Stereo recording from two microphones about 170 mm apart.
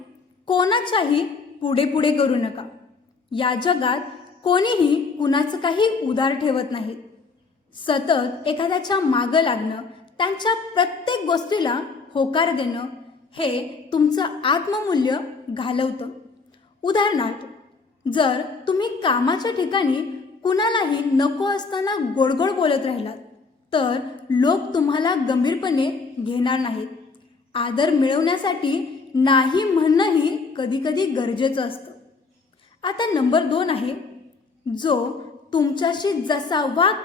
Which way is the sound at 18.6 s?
30° left (ahead or behind).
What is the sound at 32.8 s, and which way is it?
A woman's voice, 30° left (ahead or behind).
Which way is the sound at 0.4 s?
25° left (ahead or behind).